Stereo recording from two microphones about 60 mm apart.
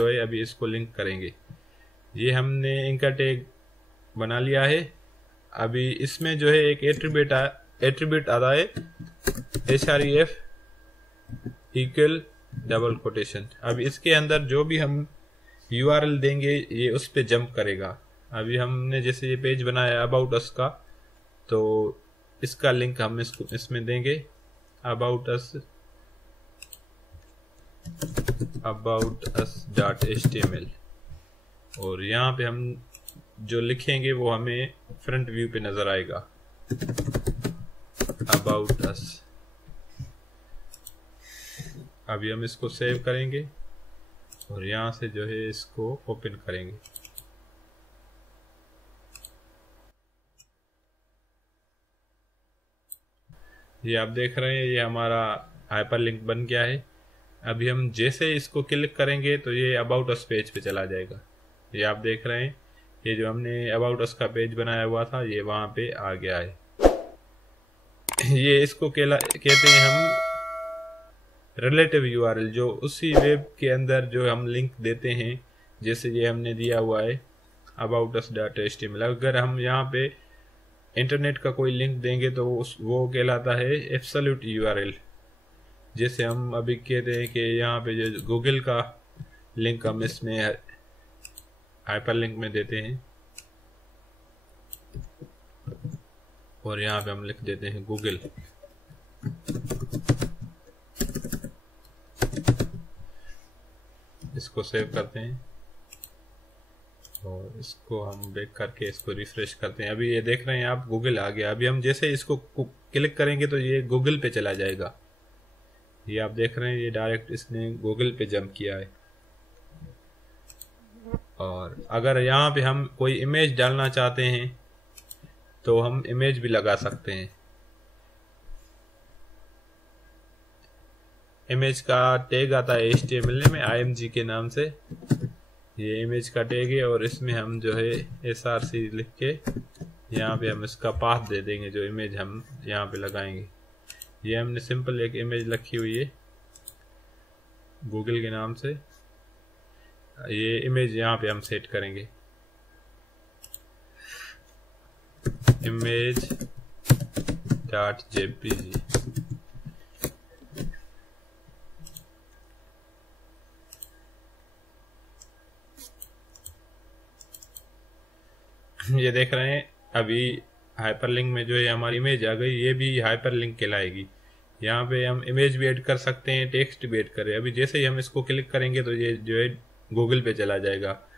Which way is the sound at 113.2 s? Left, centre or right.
Centre.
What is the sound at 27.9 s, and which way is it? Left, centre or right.
Speech, centre.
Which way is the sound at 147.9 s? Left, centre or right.
Centre.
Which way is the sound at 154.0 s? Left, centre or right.
Centre.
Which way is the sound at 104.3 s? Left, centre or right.
Centre.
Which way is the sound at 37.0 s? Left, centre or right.
Centre.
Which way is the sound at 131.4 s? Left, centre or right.
Centre.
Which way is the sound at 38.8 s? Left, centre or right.
Centre.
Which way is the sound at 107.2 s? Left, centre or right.
Centre.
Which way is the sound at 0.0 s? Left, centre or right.
Centre.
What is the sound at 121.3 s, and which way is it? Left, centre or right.
Speech, centre.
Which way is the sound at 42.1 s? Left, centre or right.
Centre.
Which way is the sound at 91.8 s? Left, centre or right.
Centre.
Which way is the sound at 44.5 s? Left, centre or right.
Centre.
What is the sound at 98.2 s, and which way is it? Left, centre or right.
Speech, right.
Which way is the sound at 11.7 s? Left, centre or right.
Centre.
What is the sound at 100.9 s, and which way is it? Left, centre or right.
Typewriter, left.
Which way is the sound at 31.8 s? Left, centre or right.
Centre.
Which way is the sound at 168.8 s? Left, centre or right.
Centre.